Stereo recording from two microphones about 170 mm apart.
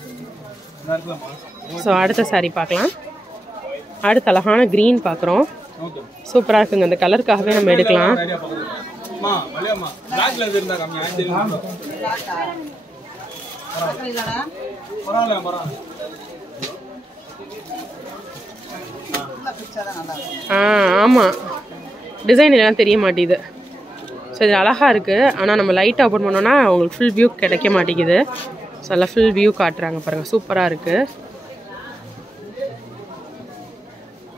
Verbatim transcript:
So அடுத்த சாரீ பார்க்கலாம். அடுத்த அழகான க்ரீன் பார்க்குறோம். சூப்பராக இருக்குங்க. அந்த கலருக்காகவே நம்ம எடுக்கலாம். ஆ ஆமாம், டிசைன் எல்லாம் தெரிய மாட்டேங்குது. ஸோ இது அழகாக இருக்குது. ஆனால் நம்ம லைட்டாக ஓப்பன் பண்ணோன்னா உங்களுக்கு ஃபுல் வியூ கிடைக்க மாட்டேங்குது. ஸோ எல்லாம் ஃபுல் வியூ காட்டுறாங்க பாருங்கள். சூப்பராக இருக்குது.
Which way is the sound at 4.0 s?
5° left (ahead or behind).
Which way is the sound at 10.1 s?
30° left (ahead or behind).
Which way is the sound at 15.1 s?
25° left (ahead or behind).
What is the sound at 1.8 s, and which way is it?
Speech, centre (ahead or behind).